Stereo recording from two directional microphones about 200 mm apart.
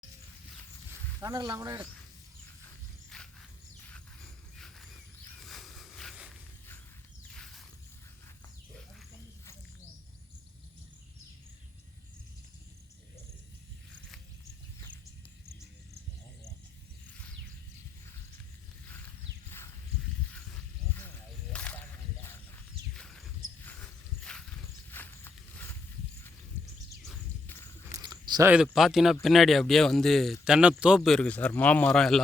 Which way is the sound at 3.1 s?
Centre (ahead or behind).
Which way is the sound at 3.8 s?
5° left (ahead or behind).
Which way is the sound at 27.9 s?
20° right (ahead or behind).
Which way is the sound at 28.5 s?
5° right (ahead or behind).